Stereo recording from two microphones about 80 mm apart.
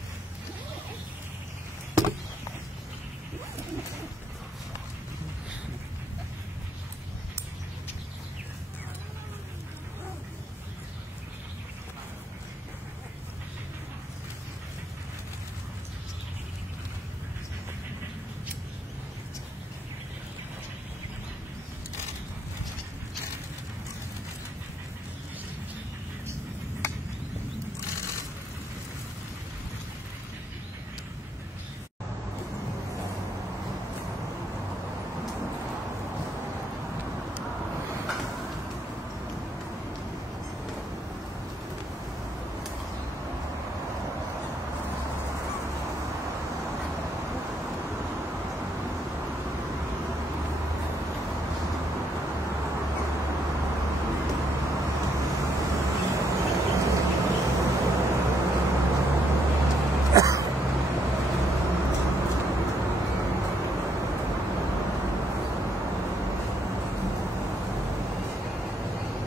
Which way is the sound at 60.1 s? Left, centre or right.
Right.